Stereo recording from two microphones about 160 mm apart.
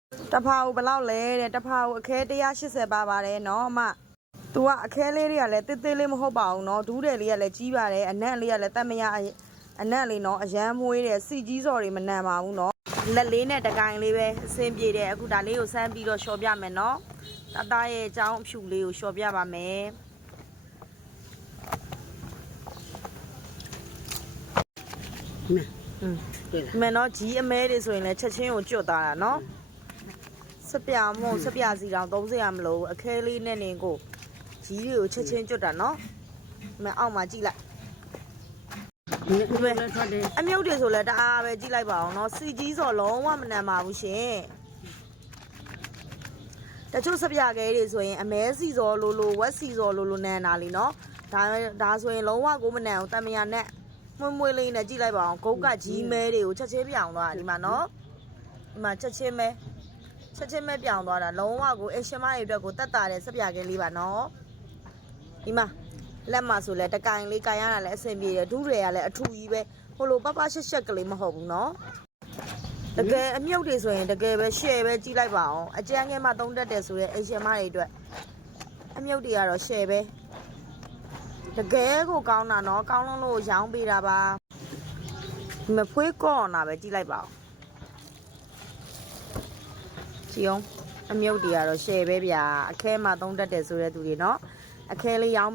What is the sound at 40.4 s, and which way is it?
Speech, 15° right (ahead or behind).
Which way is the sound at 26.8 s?
15° right (ahead or behind).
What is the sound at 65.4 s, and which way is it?
Speech, 20° right (ahead or behind).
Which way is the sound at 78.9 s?
20° right (ahead or behind).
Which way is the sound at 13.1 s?
15° right (ahead or behind).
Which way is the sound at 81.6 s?
25° right (ahead or behind).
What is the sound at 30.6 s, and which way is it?
Speech, 15° right (ahead or behind).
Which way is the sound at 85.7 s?
25° right (ahead or behind).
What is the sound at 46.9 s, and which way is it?
Speech, 15° right (ahead or behind).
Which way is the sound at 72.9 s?
20° right (ahead or behind).